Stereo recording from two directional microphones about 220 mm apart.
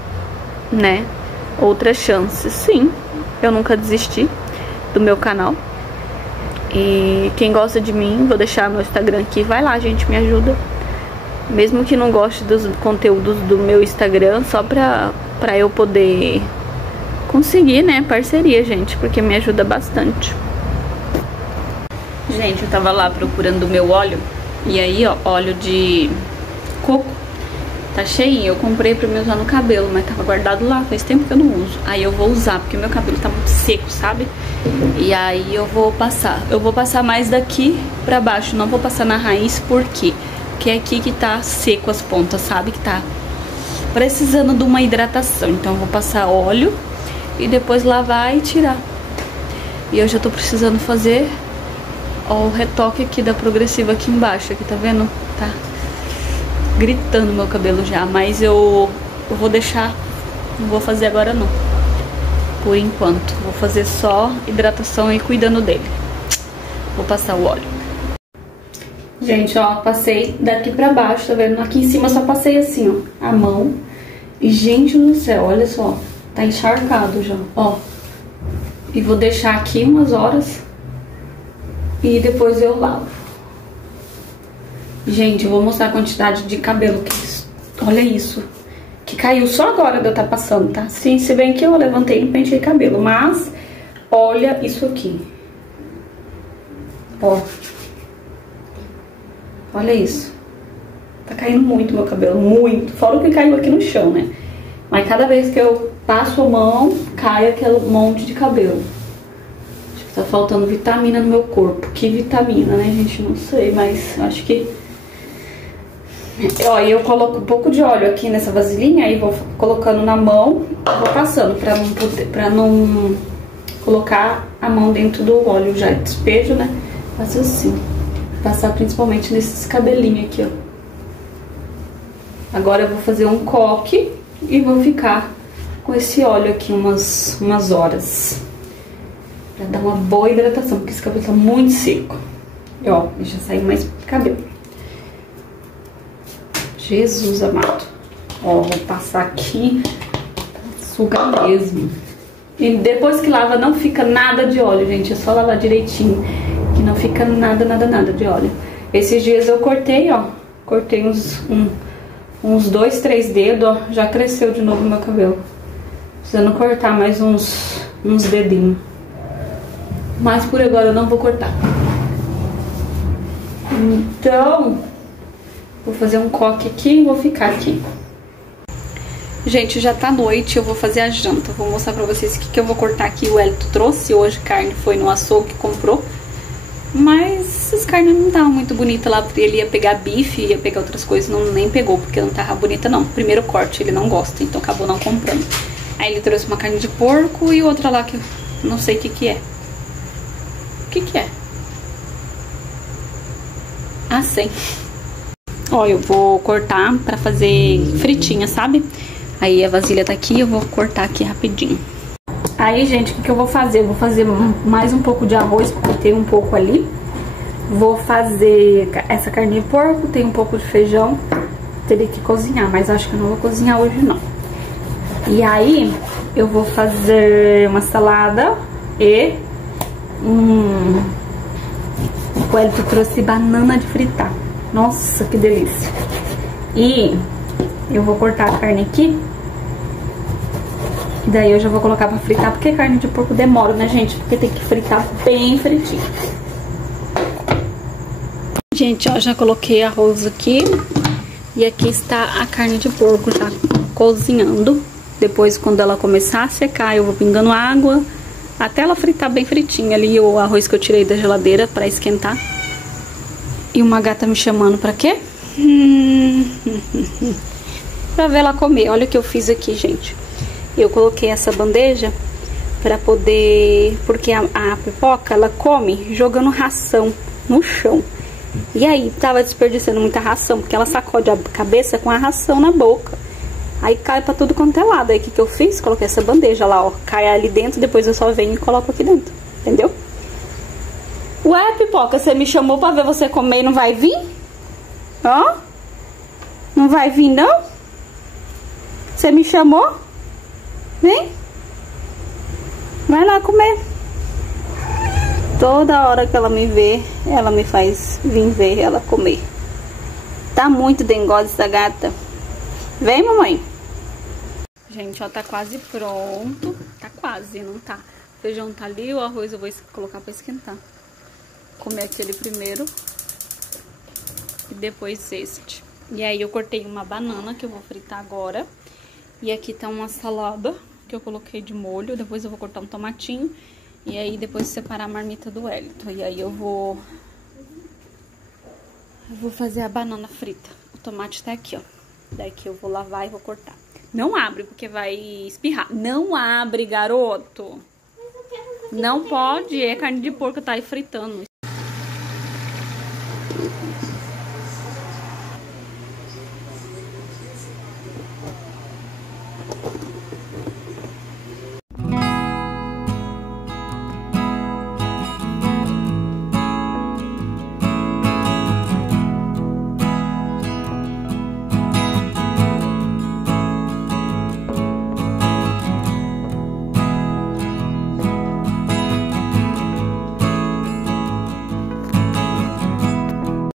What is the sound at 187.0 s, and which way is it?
A woman's voice, 5° right (ahead or behind).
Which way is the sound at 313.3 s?
15° right (ahead or behind).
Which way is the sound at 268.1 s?
5° right (ahead or behind).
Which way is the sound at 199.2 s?
5° right (ahead or behind).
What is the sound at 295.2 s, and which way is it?
Speech, 10° right (ahead or behind).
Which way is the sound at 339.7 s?
10° right (ahead or behind).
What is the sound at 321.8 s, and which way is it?
Speech, 15° right (ahead or behind).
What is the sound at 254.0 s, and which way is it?
Speech, 5° right (ahead or behind).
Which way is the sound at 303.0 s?
10° right (ahead or behind).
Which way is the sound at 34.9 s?
Centre (ahead or behind).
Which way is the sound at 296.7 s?
10° right (ahead or behind).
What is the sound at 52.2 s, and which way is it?
Speech, 5° right (ahead or behind).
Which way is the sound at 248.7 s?
Centre (ahead or behind).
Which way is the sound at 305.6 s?
10° right (ahead or behind).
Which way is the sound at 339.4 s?
30° right (ahead or behind).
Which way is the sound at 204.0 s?
5° right (ahead or behind).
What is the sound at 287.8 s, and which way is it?
A woman's voice, 10° right (ahead or behind).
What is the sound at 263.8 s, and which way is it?
Speech, centre (ahead or behind).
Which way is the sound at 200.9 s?
5° right (ahead or behind).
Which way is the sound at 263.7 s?
Centre (ahead or behind).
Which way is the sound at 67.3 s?
5° right (ahead or behind).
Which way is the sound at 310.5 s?
15° right (ahead or behind).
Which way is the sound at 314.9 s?
10° right (ahead or behind).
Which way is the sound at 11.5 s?
5° right (ahead or behind).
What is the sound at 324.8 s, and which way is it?
A woman's voice, 5° right (ahead or behind).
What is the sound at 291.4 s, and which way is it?
A woman's voice, 25° right (ahead or behind).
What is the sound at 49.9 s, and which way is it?
Speech, centre (ahead or behind).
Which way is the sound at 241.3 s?
Centre (ahead or behind).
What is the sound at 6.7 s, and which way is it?
Speech, 5° right (ahead or behind).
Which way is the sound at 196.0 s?
5° right (ahead or behind).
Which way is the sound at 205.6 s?
Centre (ahead or behind).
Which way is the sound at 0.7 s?
Centre (ahead or behind).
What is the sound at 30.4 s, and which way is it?
A woman's voice, 5° left (ahead or behind).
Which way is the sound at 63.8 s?
5° right (ahead or behind).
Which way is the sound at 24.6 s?
5° left (ahead or behind).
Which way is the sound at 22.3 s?
10° right (ahead or behind).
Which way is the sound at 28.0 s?
5° right (ahead or behind).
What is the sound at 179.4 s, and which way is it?
A woman's voice, centre (ahead or behind).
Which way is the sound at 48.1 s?
Centre (ahead or behind).